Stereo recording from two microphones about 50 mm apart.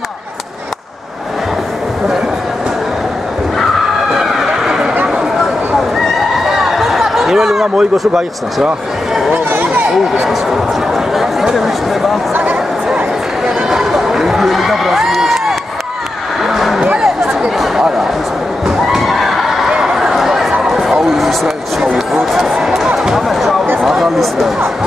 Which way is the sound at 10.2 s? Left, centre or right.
Centre.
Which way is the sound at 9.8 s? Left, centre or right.
Centre.